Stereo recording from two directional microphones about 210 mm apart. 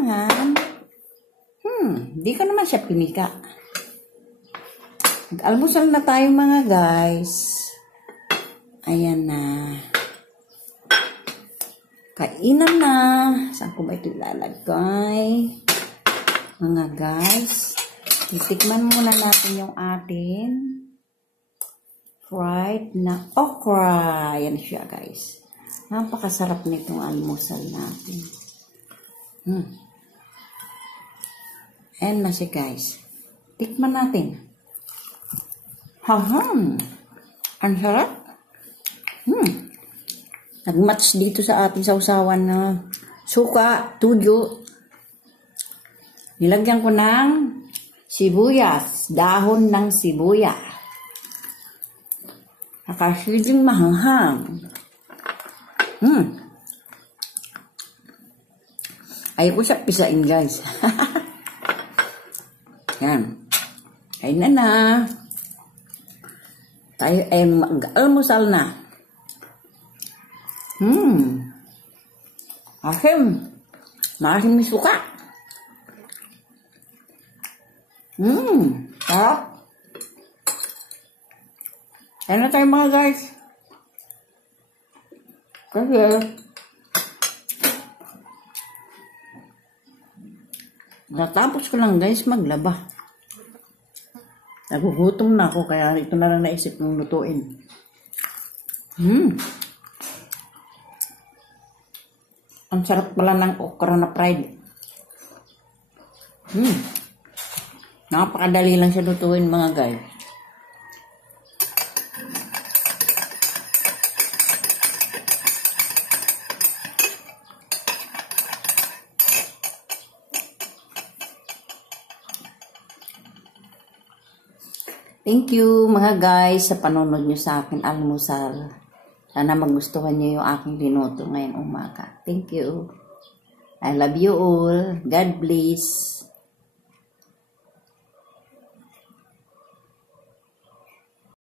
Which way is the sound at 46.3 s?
30° left (ahead or behind).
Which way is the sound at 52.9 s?
45° left (ahead or behind).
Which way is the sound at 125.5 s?
20° left (ahead or behind).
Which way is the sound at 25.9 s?
15° left (ahead or behind).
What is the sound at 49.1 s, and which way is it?
Speech, 35° left (ahead or behind).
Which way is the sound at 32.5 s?
45° left (ahead or behind).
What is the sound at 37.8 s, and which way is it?
Speech, 15° left (ahead or behind).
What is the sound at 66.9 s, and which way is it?
Speech, 25° left (ahead or behind).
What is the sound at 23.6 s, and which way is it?
Speech, 20° left (ahead or behind).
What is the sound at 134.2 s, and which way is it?
Speech, 20° left (ahead or behind).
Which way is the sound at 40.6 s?
30° left (ahead or behind).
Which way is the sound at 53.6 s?
25° left (ahead or behind).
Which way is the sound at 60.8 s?
30° left (ahead or behind).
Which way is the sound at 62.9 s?
25° left (ahead or behind).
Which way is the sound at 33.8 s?
20° left (ahead or behind).